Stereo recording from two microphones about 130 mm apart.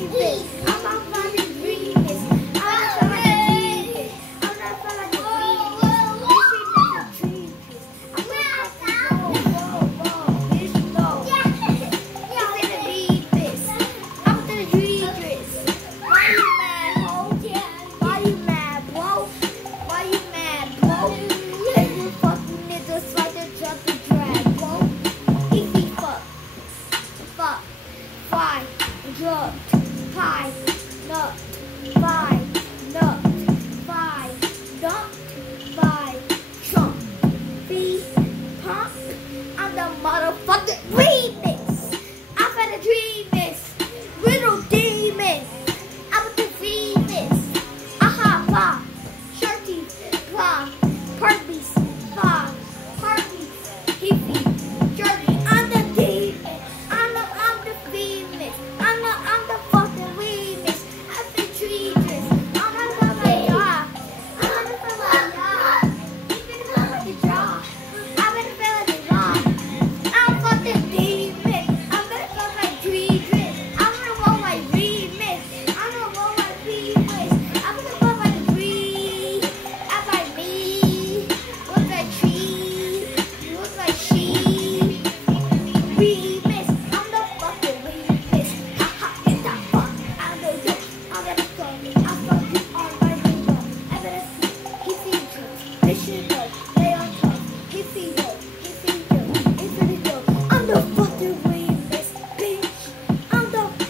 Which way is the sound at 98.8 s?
Centre (ahead or behind).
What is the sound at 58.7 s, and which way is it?
Music, 5° left (ahead or behind).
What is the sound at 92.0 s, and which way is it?
Music, centre (ahead or behind).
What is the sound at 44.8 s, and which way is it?
Child singing, 15° left (ahead or behind).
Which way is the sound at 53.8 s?
Centre (ahead or behind).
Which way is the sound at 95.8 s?
Centre (ahead or behind).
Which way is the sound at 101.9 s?
Centre (ahead or behind).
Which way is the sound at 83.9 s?
5° right (ahead or behind).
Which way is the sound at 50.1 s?
Centre (ahead or behind).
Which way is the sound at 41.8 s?
Centre (ahead or behind).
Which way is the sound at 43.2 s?
Centre (ahead or behind).